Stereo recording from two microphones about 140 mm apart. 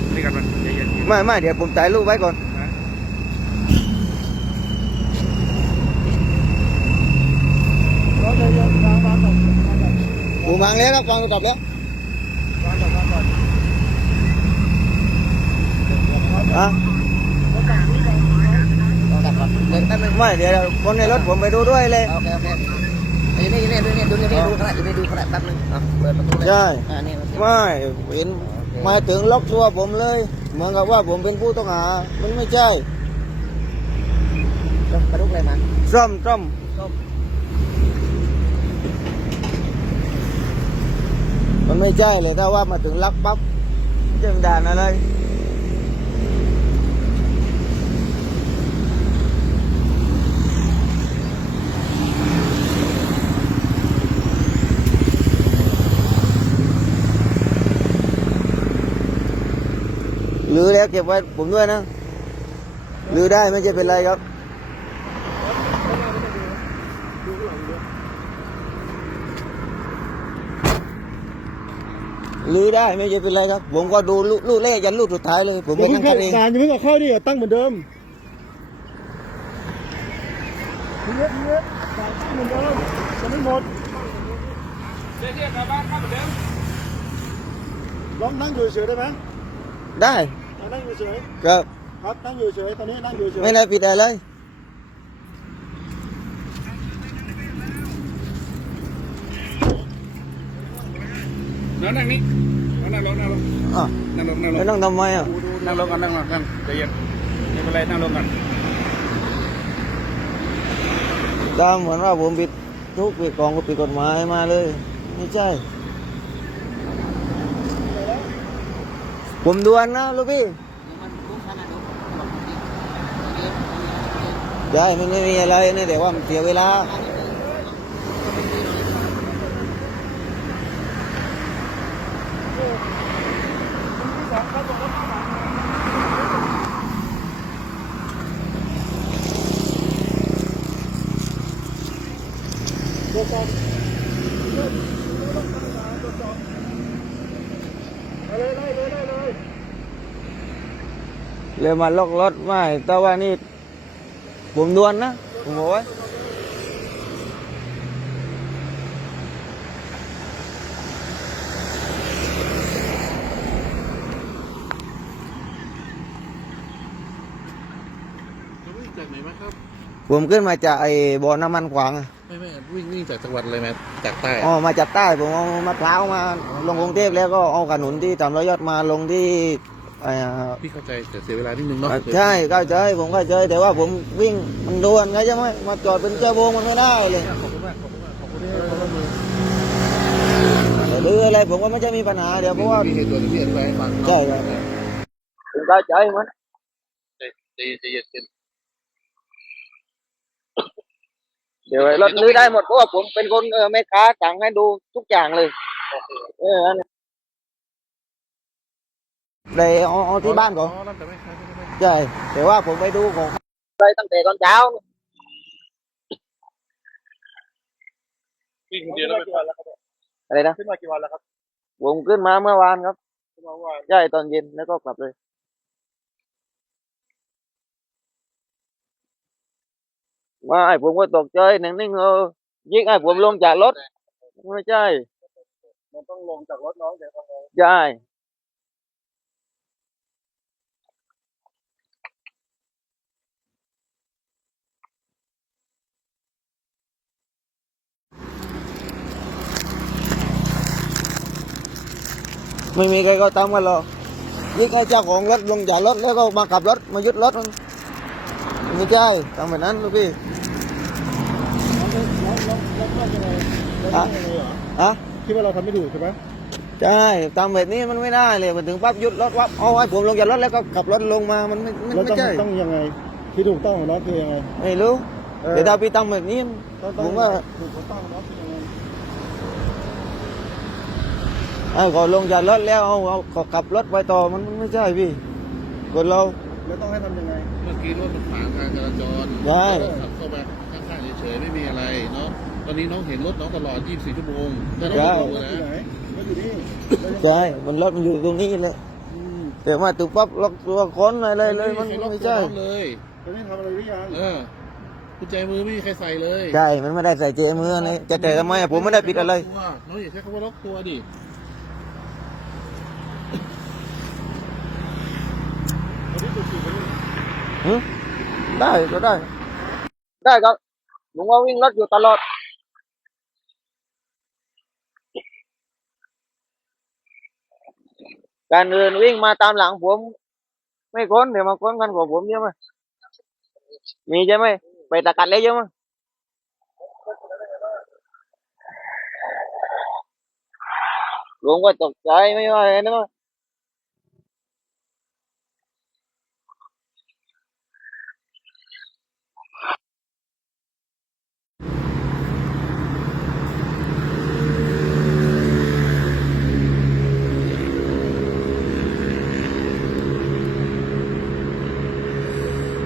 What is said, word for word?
นี่กันมันใจเย็นไม่ไม่เดี๋ยวผมถ่ายรูปไว้ก่อนผมวางแล้วครับวางกลับแล้วอ่ะไม่เดี๋ยวคนในรถผมไปดูด้วยเลยโอเคโอเคนี่นี่นี่นี่ดูนี่ดูขนาดนี่ดูขนาดแป๊บนึงเปิดประตูเลยใช่ไม่เห็นมาถึงล็อกตัวผมเลยเหมือนกับว่าผมเป็นผู้ต้องหามันไม่ใช่กระดุกอะไรมาซ่อมซ่อมมันไม่ใช่เลยถ้าว่ามาถึงลักปั๊บเรื่องด่านอะไรหรือแล้วเก็บไว้ผมด้วยนะหรือได้ไม่ใช่เป็นไรครับหรือได้ไม่ใช่เป็นไรครับผมก็ดูลูกเลขยันลูกสุดท้ายเลยผมไม่ตั้งเองการยังไม่เข้าดิตั้งเหมือนเดิมเยอะเยอะตั้งเหมือนเดิมจะไม่หมดเรียกกลับบ้านเข้าเหมือนเดิมลองนั่งอยู่เฉยได้ไหมได้นั่งอยู่เฉยครับครับนั่งอยู่เฉยตอนนี้นั่งอยู่เฉยไม่ได้ผิดอะไรเลยนั่งนั่งนี่นั่งลงนั่งลงอ่ะนั่งลงนั่งลงนั่งทำไมอ่ะนั่งลงกันนั่งลงกันใจเย็นไม่เป็นไรนั่งลงกันตามเหมือนว่าผมผิดทุกผิดกองก็ผิดกฎหมายมาเลยไม่ใช่ผมดวนนะลูกพี่ได้มันไม่มีอะไรนี่แต่ว่ามันเสียเวลาเลยมาล็อกรถไม่แต่ว่านี่ผมดวนนะผมบอกไว้จากไหนมาครับผมขึ้นมาจากไอ้บ่อน้ำมันขวางไม่ไม่วิ่งวิ่งจากจังหวัดอะไรมาจากใต้อ๋อมาจากใต้ผมเอามะพร้าวมาลงกรุงเทพแล้วก็เอาขนุนที่สามร้อยยอดมาลงที่พี่เข้าใจแต่เสียเวลานิดนึงเนาะใช่เข้าใจผมเข้าใจแต่ว่าผมวิ่งมันด่วนไงใช่ไหมมาจอดเป็นเจ้าโบงมันไม่ได้เลยขอบคุณมากขอบคุณมากขอบคุณที่ให้ความร่วมมือหรืออะไรผมก็ไม่ใช่มีปัญหาเดี๋ยวเพราะว่ามีเหตุด่วนที่เห็นไปฟังใช่ครับผมเข้าใจมันใจใจเย็น เดี๋ยวรถลื้อได้หมดเพราะว่าผมเป็นคนเออแม่ค้าสั่งให้ดูทุกอย่างเลยเออเดี๋ยวเอาที่บ้านก่อนใช่แต่ว่าผมไปดูของเลยตั้งแต่ตอนเช้าขึ้นเดียวแล้วอะไรนะขึ้นมากี่วันแล้วครับผมขึ้นมาเมื่อวานครับใช่ตอนเย็นแล้วก็กลับเลยว่าไอ้ผมก็ตกใจหนึ่งนิ่งเออยิ่งไอ้ผมลงจากรถไม่ใช่มันต้องลงจากรถน้องเดี๋ยวใช่ไม่มีใครก็ทำกันหรอกยิ่งไอ้เจ้าของรถลงจากรถแล้วก็มาขับรถมายึดรถไม่ใช่ทำแบบนั้นลูกพี่อะอะคิดว่าเราทำไม่ถูกใช่ไหมใช่ทำแบบนี้มันไม่ได้เลยมันถึงปั๊บยึดรถวับเอาให้ผมลงจากรถแล้วก็ขับรถลงมามันไม่ไม่ใช่ต้องยังไงที่ถูกต้องของรถคือยังไงไม่รู้เดี๋ยวถ้าพี่ทำแบบนี้ผมว่าถูกต้องของรถคือยังไงไอ้ก่อนลงจากรถแล้วเอาเอาขับรถไปต่อมันไม่ใช่พี่คนเราแล้วต้องให้ทำยังไงเมื่อกี้รถมันขวางทางจราจรใช่ขับเข้ามาข้างๆเฉยๆไม่มีอะไรเนาะตอนนี้น้องเห็นรถน้องตลอดยี่สิบสี่ชั่วโมงใช่รถอยู่ไหนรถอยู่นี่ใช่มันรถมันอยู่ตรงนี้เลยแต่มาถึงปั๊บล็อกตัวค้นอะไรเลยมันไม่ใช่เลยจะไม่ทำอะไรหรือยังเออกุญแจมือไม่มีใครใส่เลยใช่มันไม่ได้ใส่กุญแจมือนี่จะแต่ทำไมผมไม่ได้ปิดอะไรน้องอย่าใช้คำว่าล็อกตัวดิได้ก็ได้ได้ครับลุงว่าวิ่งรถอยู่ตลอดการเดินวิ่งมาตามหลังผมไม่ค้นเดี๋ยวมาค้นกันของผมเยอะไหมมีใช่ไหมไปตะกัดเลยเยอะมั้ยลุงก็ตกใจไม่ว่าอะไรนะ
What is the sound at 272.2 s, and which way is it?
Speech, 80° left.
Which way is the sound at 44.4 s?
20° left (ahead or behind).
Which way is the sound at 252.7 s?
35° left (ahead or behind).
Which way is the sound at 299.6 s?
30° left (ahead or behind).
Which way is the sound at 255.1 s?
60° left (ahead or behind).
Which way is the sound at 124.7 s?
40° left (ahead or behind).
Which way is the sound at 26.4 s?
30° left (ahead or behind).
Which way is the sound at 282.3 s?
55° left (ahead or behind).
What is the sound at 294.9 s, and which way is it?
Speech, 55° left (ahead or behind).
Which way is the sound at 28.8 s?
35° left (ahead or behind).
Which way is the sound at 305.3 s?
70° left (ahead or behind).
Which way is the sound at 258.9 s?
35° left (ahead or behind).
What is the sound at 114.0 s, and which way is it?
Speech, 40° left (ahead or behind).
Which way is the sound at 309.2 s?
15° left (ahead or behind).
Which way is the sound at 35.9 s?
20° left (ahead or behind).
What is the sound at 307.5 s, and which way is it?
Speech, 25° left (ahead or behind).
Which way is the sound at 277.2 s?
35° left (ahead or behind).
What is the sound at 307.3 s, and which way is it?
Speech, 35° left (ahead or behind).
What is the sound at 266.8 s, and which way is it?
Speech, 55° left (ahead or behind).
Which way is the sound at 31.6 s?
25° left (ahead or behind).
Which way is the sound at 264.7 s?
50° left (ahead or behind).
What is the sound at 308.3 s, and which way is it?
Speech, centre (ahead or behind).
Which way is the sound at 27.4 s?
15° left (ahead or behind).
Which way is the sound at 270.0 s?
80° left.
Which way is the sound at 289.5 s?
50° left (ahead or behind).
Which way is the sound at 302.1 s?
35° left (ahead or behind).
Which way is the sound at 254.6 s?
35° left (ahead or behind).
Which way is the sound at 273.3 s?
45° left (ahead or behind).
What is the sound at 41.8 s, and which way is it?
Speech, 35° left (ahead or behind).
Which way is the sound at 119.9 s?
30° left (ahead or behind).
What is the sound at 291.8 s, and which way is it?
Speech, 60° left (ahead or behind).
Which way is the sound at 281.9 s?
30° left (ahead or behind).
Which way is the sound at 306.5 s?
20° left (ahead or behind).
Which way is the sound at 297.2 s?
45° left (ahead or behind).